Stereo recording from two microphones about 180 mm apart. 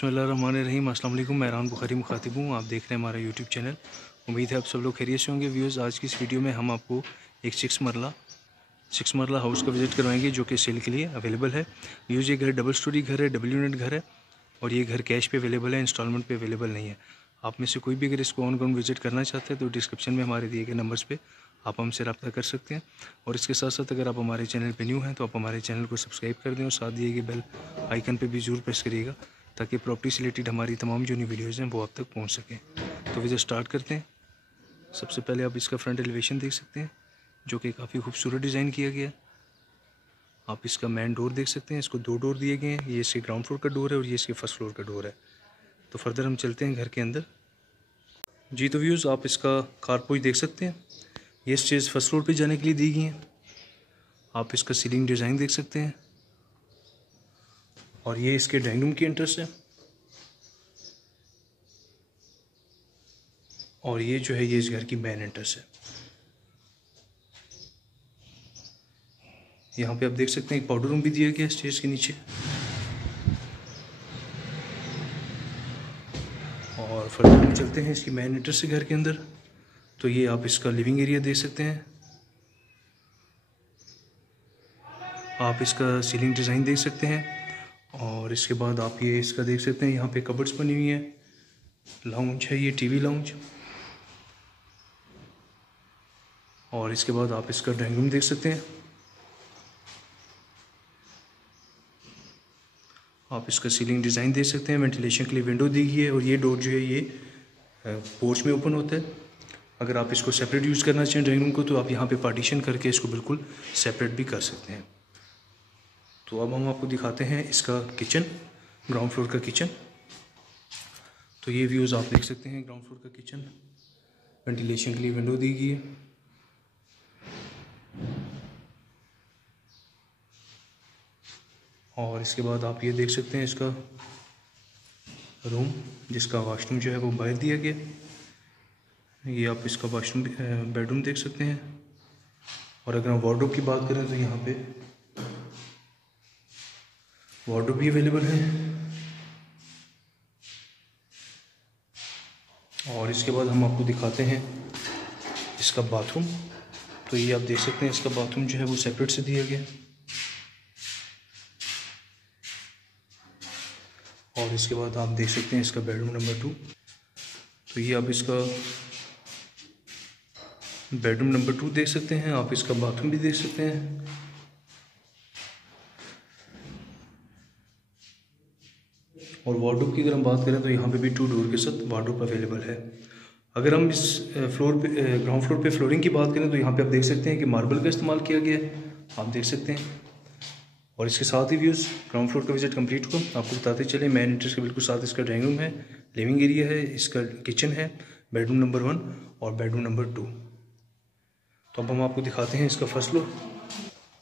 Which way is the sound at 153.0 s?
10° right (ahead or behind).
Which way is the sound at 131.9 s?
20° right (ahead or behind).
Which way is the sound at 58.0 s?
15° right (ahead or behind).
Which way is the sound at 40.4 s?
5° right (ahead or behind).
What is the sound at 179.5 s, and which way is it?
A man's voice, 30° right (ahead or behind).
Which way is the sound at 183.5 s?
5° right (ahead or behind).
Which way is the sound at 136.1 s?
10° right (ahead or behind).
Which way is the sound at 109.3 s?
20° right (ahead or behind).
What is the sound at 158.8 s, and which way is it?
A man's voice, centre (ahead or behind).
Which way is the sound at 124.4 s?
20° left (ahead or behind).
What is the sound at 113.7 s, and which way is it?
Speech, centre (ahead or behind).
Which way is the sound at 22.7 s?
Centre (ahead or behind).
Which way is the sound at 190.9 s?
10° right (ahead or behind).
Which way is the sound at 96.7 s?
10° right (ahead or behind).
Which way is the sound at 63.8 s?
5° right (ahead or behind).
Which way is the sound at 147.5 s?
10° right (ahead or behind).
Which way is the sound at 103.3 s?
Centre (ahead or behind).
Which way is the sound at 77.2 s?
15° right (ahead or behind).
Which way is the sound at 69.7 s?
5° right (ahead or behind).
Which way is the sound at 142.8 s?
10° right (ahead or behind).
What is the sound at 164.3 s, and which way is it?
Speech, 20° right (ahead or behind).